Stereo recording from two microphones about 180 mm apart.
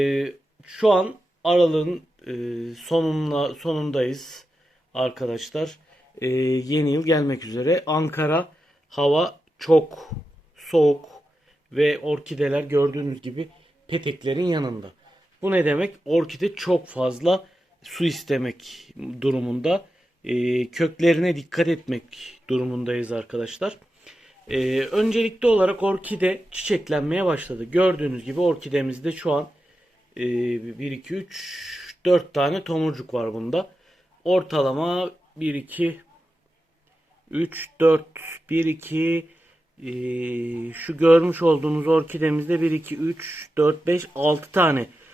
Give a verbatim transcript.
Ee, şu an Aralık'ın e, sonuna, sonundayız arkadaşlar. Ee, yeni yıl gelmek üzere. Ankara hava çok soğuk ve orkideler gördüğünüz gibi peteklerin yanında. Bu ne demek? Orkide çok fazla su istemek durumunda. Ee, köklerine dikkat etmek durumundayız arkadaşlar. Ee, öncelikli olarak orkide çiçeklenmeye başladı. Gördüğünüz gibi orkidemizde şu an e, bir, iki, üç, dört tane tomurcuk var bunda. Ortalama bir, iki, üç, dört, bir, iki, e, şu görmüş olduğunuz orkidemizde bir, iki, üç, dört, beş, altı tane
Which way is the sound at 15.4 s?
10° right (ahead or behind).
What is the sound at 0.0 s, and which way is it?
Speech, centre (ahead or behind).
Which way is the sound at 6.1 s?
15° left (ahead or behind).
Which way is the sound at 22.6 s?
5° right (ahead or behind).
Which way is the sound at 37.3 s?
10° right (ahead or behind).